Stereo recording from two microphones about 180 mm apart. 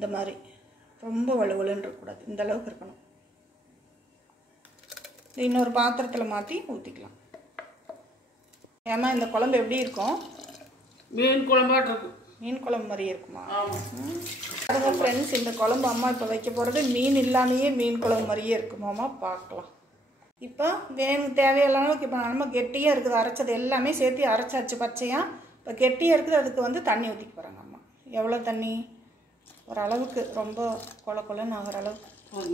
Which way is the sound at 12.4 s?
5° right (ahead or behind).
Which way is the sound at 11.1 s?
60° left (ahead or behind).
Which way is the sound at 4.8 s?
5° right (ahead or behind).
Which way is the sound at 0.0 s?
5° right (ahead or behind).